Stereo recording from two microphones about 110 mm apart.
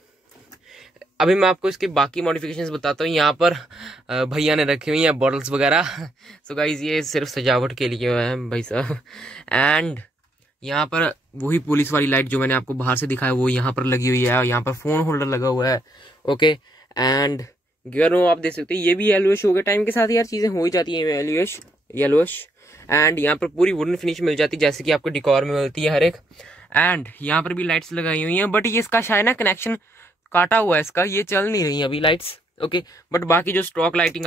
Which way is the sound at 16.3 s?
45° left (ahead or behind).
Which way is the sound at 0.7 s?
Centre (ahead or behind).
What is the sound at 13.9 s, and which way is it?
Speech, 25° left (ahead or behind).